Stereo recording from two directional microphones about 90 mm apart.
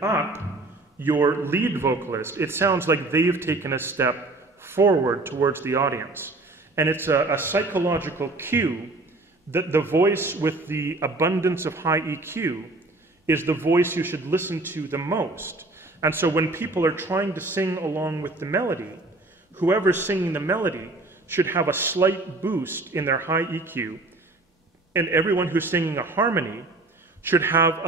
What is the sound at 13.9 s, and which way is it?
A man's voice, 25° right (ahead or behind).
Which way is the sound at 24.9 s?
25° right (ahead or behind).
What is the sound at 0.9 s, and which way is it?
A man's voice, 20° right (ahead or behind).